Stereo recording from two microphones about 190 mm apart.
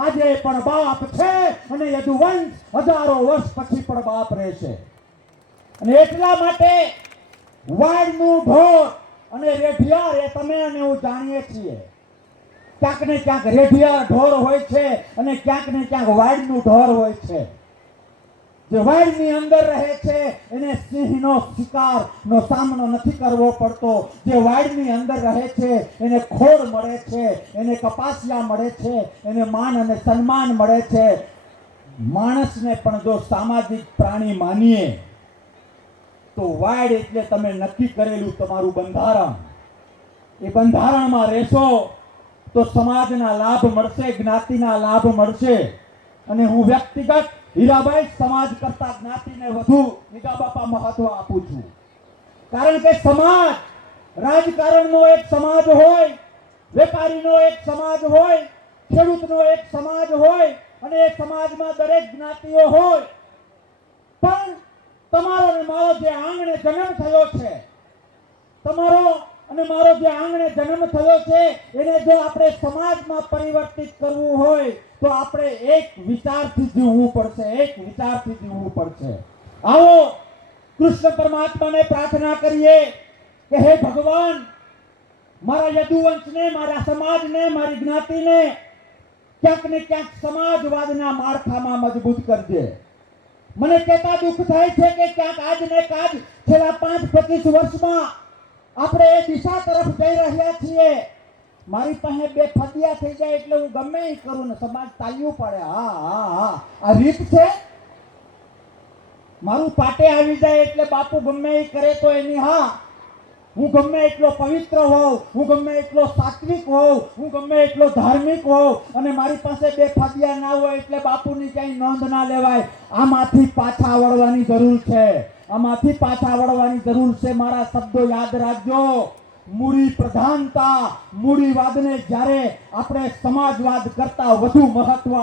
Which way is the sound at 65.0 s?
35° left (ahead or behind).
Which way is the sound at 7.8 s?
30° left (ahead or behind).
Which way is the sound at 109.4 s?
45° left (ahead or behind).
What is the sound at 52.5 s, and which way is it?
A man's voice, 35° left (ahead or behind).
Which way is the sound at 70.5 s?
35° left (ahead or behind).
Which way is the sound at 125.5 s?
35° left (ahead or behind).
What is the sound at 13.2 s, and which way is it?
A man's voice, 30° left (ahead or behind).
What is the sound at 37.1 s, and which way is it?
Speech, 30° left (ahead or behind).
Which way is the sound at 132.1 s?
30° left (ahead or behind).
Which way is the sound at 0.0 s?
30° left (ahead or behind).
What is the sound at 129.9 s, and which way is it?
A man's voice, 30° left (ahead or behind).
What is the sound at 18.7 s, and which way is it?
A man's voice, 30° left (ahead or behind).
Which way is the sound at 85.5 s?
40° left (ahead or behind).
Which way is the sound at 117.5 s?
30° left (ahead or behind).